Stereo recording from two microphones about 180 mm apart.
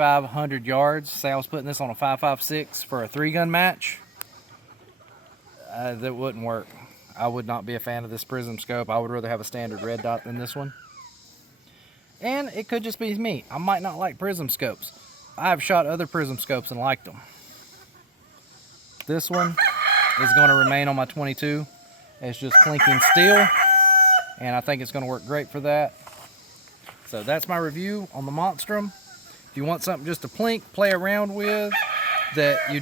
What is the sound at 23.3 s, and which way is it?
Crowing, 55° right (ahead or behind).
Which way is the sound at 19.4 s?
75° right (ahead or behind).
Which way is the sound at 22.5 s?
55° right (ahead or behind).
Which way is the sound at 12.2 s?
5° right (ahead or behind).